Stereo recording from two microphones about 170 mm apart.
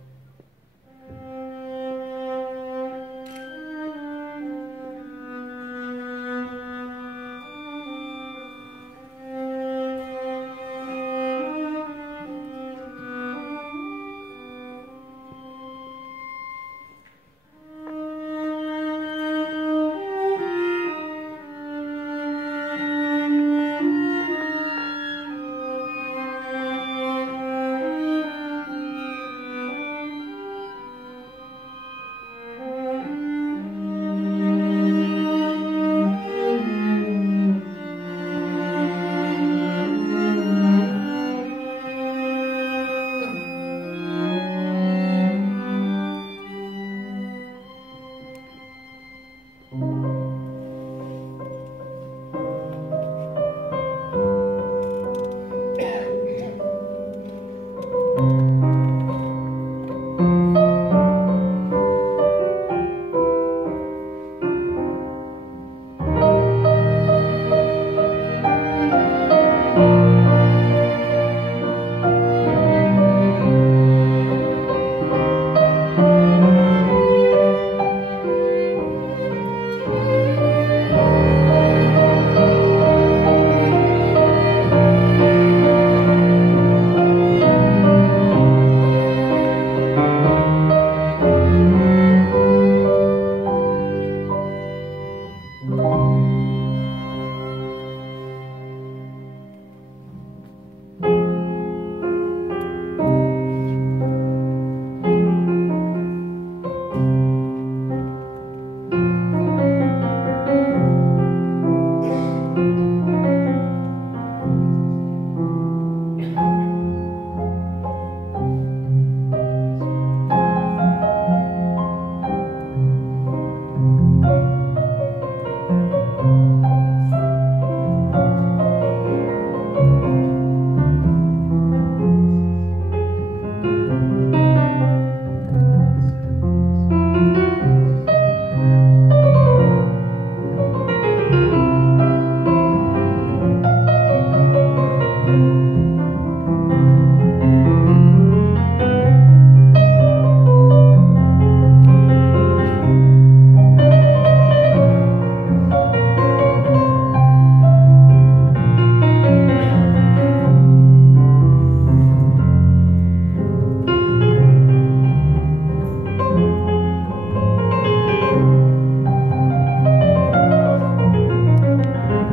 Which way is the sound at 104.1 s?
35° left (ahead or behind).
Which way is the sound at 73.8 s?
30° right (ahead or behind).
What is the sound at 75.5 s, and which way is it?
Music, 30° right (ahead or behind).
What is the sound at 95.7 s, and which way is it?
Organ, 30° right (ahead or behind).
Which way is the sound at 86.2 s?
35° right (ahead or behind).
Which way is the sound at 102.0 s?
25° right (ahead or behind).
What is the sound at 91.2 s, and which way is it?
Cello, 30° right (ahead or behind).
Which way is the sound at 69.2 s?
30° right (ahead or behind).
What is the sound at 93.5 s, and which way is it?
Music, 35° left (ahead or behind).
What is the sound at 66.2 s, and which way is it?
Music, 30° right (ahead or behind).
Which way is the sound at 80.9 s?
30° right (ahead or behind).